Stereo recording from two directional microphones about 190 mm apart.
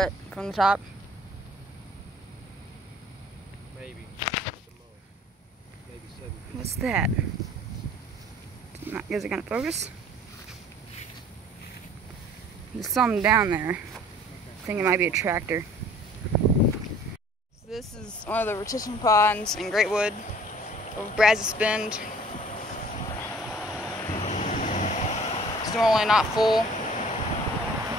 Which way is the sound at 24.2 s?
35° left (ahead or behind).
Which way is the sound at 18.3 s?
10° left (ahead or behind).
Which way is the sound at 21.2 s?
5° right (ahead or behind).